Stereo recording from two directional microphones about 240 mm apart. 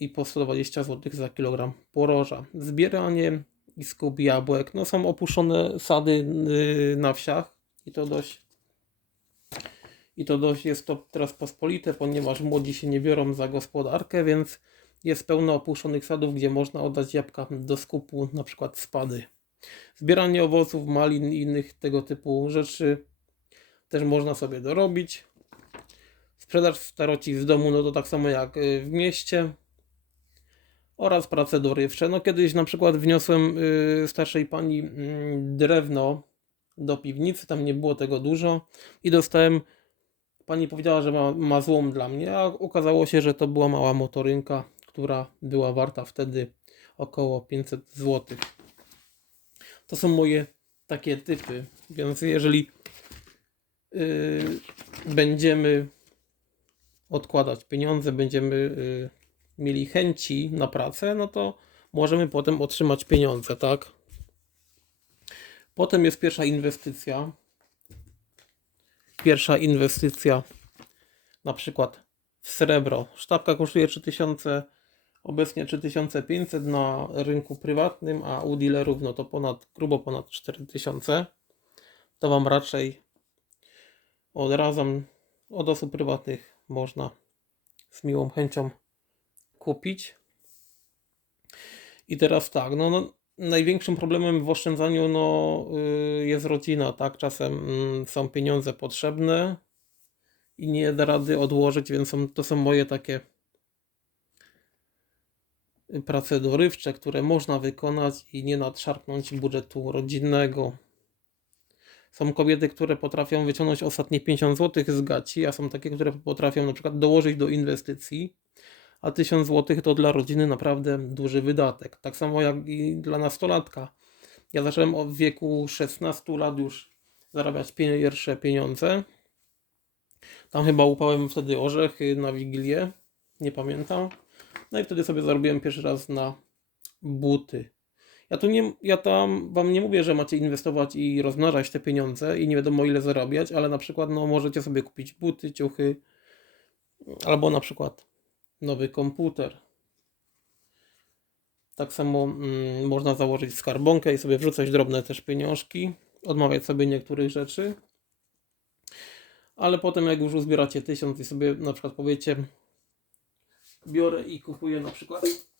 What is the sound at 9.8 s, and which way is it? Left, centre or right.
Speech, left.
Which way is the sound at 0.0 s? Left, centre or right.
Left.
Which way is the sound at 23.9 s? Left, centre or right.
Left.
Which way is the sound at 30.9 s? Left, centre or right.
Left.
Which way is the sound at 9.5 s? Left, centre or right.
Left.